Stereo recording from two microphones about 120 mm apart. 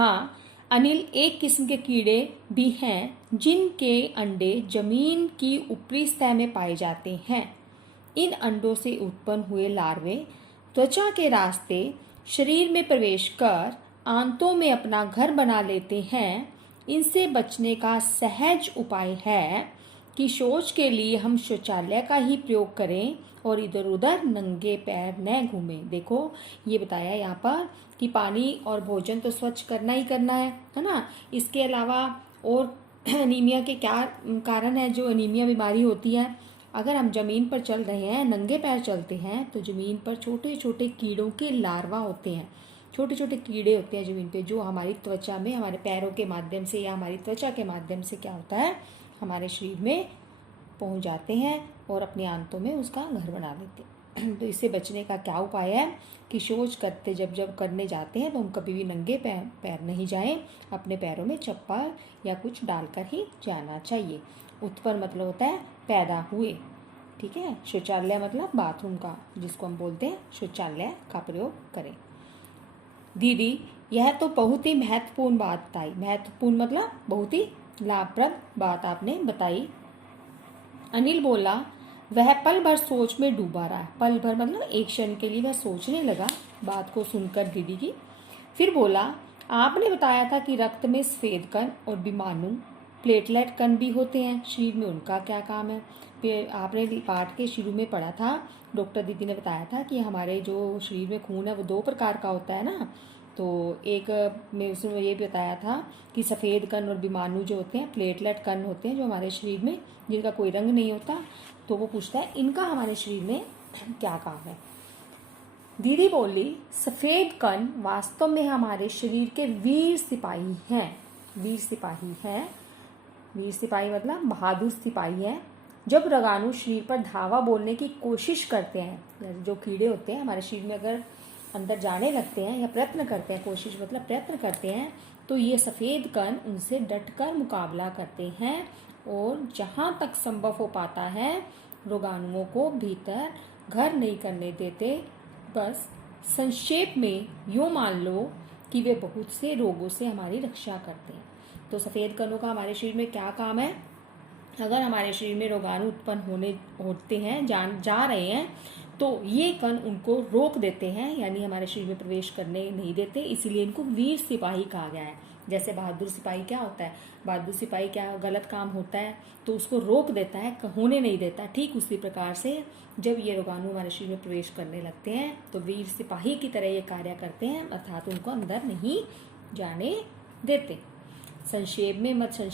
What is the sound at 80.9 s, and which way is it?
A woman's voice, 40° right (ahead or behind).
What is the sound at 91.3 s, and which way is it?
A woman's voice, 45° right (ahead or behind).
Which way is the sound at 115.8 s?
25° right (ahead or behind).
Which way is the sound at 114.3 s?
35° right (ahead or behind).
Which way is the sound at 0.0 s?
40° right (ahead or behind).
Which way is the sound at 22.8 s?
40° right (ahead or behind).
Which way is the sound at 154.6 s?
70° right (ahead or behind).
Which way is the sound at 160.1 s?
65° right (ahead or behind).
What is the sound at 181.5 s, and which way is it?
A woman's voice, 60° right (ahead or behind).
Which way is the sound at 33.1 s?
50° right (ahead or behind).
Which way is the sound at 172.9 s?
90° right.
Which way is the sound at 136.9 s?
55° right (ahead or behind).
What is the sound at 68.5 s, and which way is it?
A woman's voice, 45° right (ahead or behind).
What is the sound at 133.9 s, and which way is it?
A woman's voice, 55° right (ahead or behind).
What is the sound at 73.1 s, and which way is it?
A woman's voice, 45° right (ahead or behind).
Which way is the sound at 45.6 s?
50° right (ahead or behind).